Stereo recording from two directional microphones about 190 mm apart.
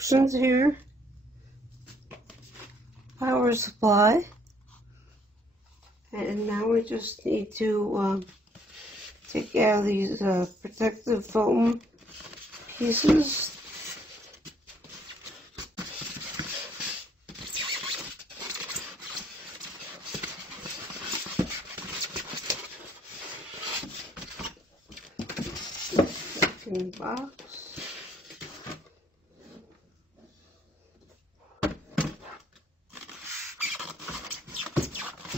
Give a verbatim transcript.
options here. Power supply. And now we just need to um, take out these uh, protective foam pieces. Second box.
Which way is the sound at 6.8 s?
10° right (ahead or behind).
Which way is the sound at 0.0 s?
15° right (ahead or behind).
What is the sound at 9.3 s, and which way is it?
Speech, 10° right (ahead or behind).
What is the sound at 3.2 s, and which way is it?
Speech, 15° right (ahead or behind).